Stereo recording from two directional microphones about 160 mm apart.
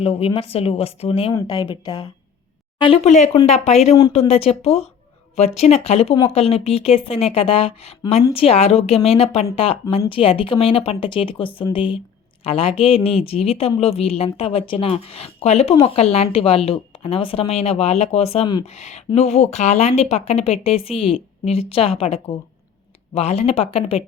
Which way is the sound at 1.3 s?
25° left (ahead or behind).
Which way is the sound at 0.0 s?
35° left (ahead or behind).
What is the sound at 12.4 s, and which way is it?
A woman's voice, 35° left (ahead or behind).